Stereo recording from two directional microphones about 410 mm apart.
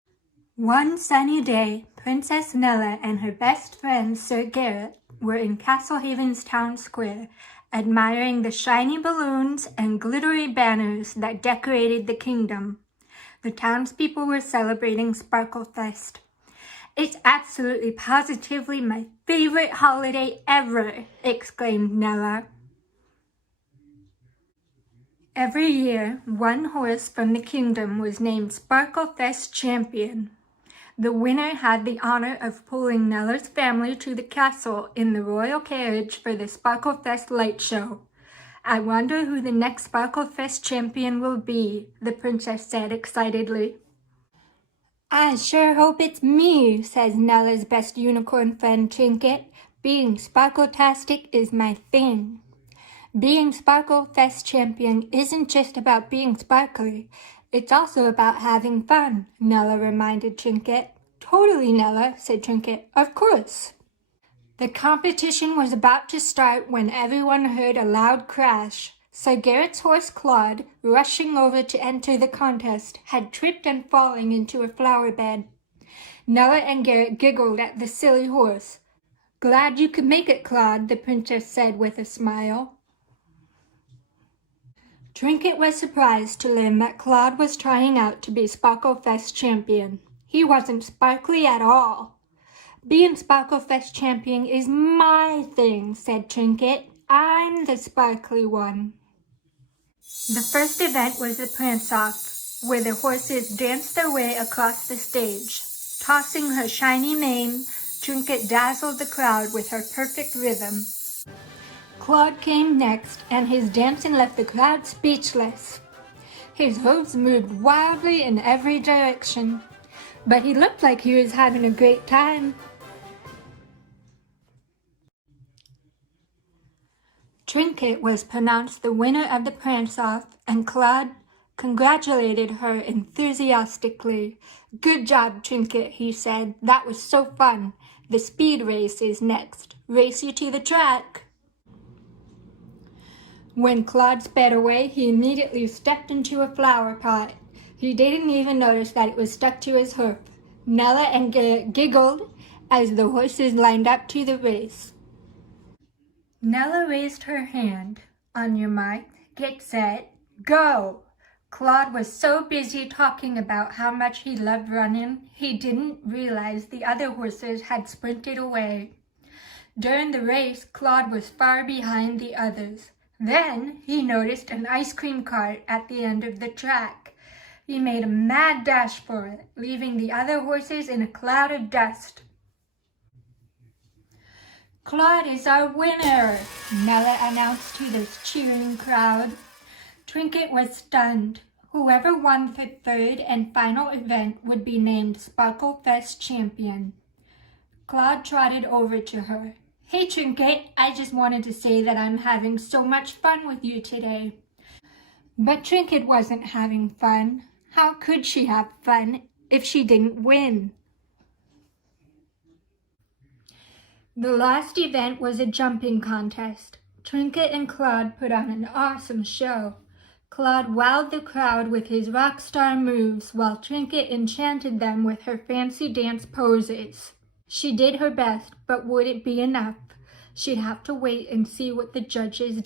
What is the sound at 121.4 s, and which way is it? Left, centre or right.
A woman's voice, right.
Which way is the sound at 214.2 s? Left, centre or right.
Centre.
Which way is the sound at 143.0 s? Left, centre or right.
Centre.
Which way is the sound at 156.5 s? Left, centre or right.
Centre.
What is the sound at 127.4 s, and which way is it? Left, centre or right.
Speech, centre.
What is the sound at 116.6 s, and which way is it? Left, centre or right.
Speech, centre.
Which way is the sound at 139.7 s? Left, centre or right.
Centre.